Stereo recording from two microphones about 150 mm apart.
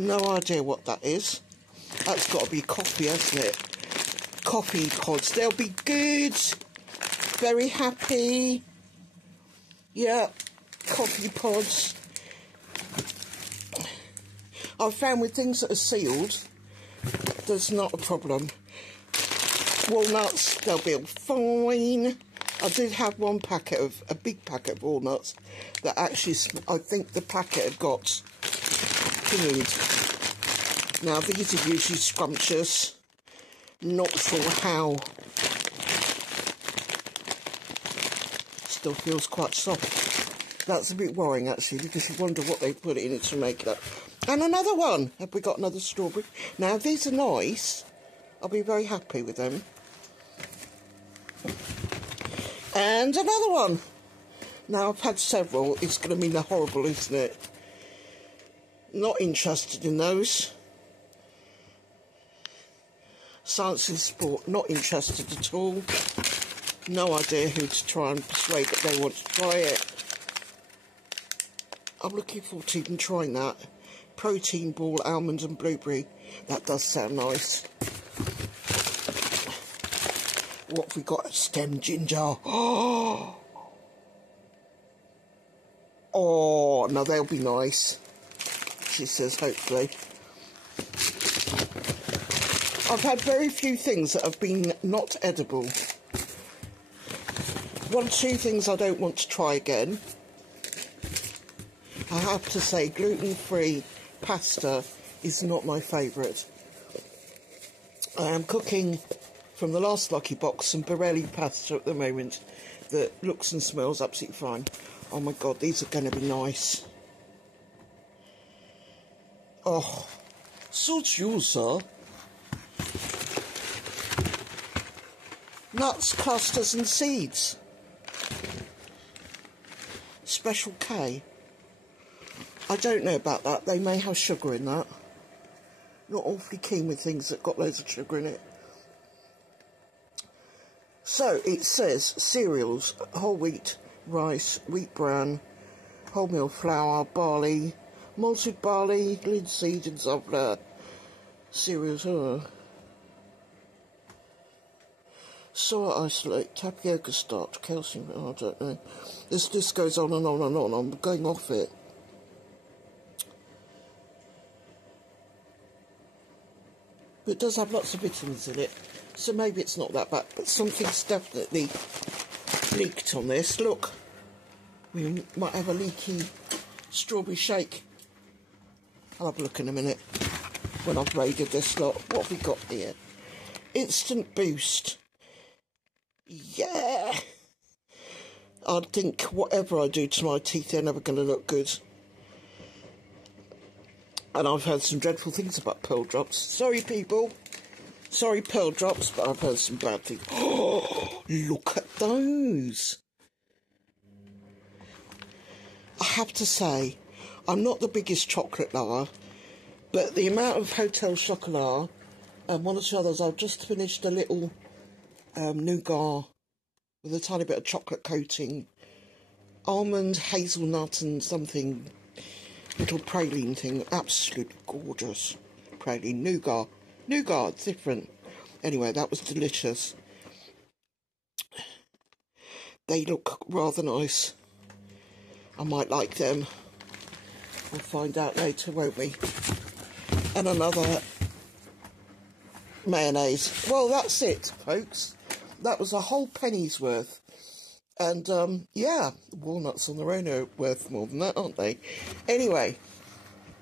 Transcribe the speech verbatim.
No idea what that is. That's got to be coffee, hasn't it? Coffee pods. They'll be good. Very happy. Yeah, coffee pods. I've found with things that are sealed, there's not a problem. Walnuts, they'll be all fine. I did have one packet of, a big packet of walnuts that actually, I think the packet had got food. Now these are usually scrumptious. Not sure how. Still feels quite soft. That's a bit worrying actually, because you wonder what they put in it to make that. And another one. Have we got another strawberry? Now these are nice. I'll be very happy with them. And another one. Now I've had several. It's going to be horrible, isn't it? Not interested in those. Science and Sport, not interested at all. No idea who to try and persuade that they want to try it. I'm looking forward to even trying that. Protein ball, almond and blueberry. That does sound nice. What have we got? Stem ginger. Oh, oh no, they'll be nice. She says, hopefully. I've had very few things that have been not edible. One or two things I don't want to try again. I have to say, gluten-free pasta is not my favourite. I am cooking from the last Lucky Box some Borelli pasta at the moment that looks and smells absolutely fine. Oh my god, these are going to be nice. Oh, suits you, sir. Nuts, clusters and seeds. Special K. I don't know about that. They may have sugar in that. Not awfully keen with things that got loads of sugar in it. So it says cereals, whole wheat, rice, wheat bran, wholemeal flour, barley, malted barley, linseed and sunflower cereals. Oh. Soy isolate, tapioca starch, calcium. Oh, I don't know. This list goes on and on and on. I'm going off it. But it does have lots of vitamins in it, so maybe it's not that bad. But something's definitely leaked on this. Look, we might have a leaky strawberry shake. I'll have a look in a minute when I've raided this lot. What have we got here? Instant Boost. Yeah. I think whatever I do to my teeth, they're never going to look good. And I've heard some dreadful things about Pearl Drops. Sorry, people. Sorry, Pearl Drops, but I've heard some bad things. Oh, look at those. I have to say, I'm not the biggest chocolate lover, but the amount of Hotel Chocolat and one or two others, I've just finished a little um, nougat with a tiny bit of chocolate coating. Almond, hazelnut and something... little praline thing, absolutely gorgeous. Praline, nougat. Nougat, different. Anyway, that was delicious. They look rather nice. I might like them. We'll find out later, won't we? And another mayonnaise. Well, that's it, folks. That was a whole penny's worth. And, um, yeah, walnuts on their own are worth more than that, aren't they? Anyway,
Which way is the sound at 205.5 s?
Centre (ahead or behind).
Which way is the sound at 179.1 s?
20° right (ahead or behind).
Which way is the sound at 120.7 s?
35° right (ahead or behind).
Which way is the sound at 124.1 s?
5° left (ahead or behind).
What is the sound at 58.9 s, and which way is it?
Speech, 5° right (ahead or behind).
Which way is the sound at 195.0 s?
25° right (ahead or behind).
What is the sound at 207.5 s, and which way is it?
Speech, centre (ahead or behind).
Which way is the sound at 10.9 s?
25° right (ahead or behind).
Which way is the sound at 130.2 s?
Centre (ahead or behind).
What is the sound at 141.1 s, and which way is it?
Speech, 30° right (ahead or behind).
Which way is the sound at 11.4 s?
5° right (ahead or behind).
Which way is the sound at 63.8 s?
25° right (ahead or behind).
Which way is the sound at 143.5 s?
70° right (ahead or behind).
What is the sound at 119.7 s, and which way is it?
Speech, centre (ahead or behind).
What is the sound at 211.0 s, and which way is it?
Speech, 35° right (ahead or behind).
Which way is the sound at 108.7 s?
5° right (ahead or behind).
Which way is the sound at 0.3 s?
Centre (ahead or behind).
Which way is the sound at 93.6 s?
Centre (ahead or behind).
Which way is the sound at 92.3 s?
Centre (ahead or behind).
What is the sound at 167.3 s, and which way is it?
Speech, 30° right (ahead or behind).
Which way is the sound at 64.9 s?
10° right (ahead or behind).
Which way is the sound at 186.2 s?
Centre (ahead or behind).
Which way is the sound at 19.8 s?
Centre (ahead or behind).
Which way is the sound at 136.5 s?
60° right (ahead or behind).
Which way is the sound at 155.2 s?
30° right (ahead or behind).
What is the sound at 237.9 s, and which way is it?
Speech, 35° right (ahead or behind).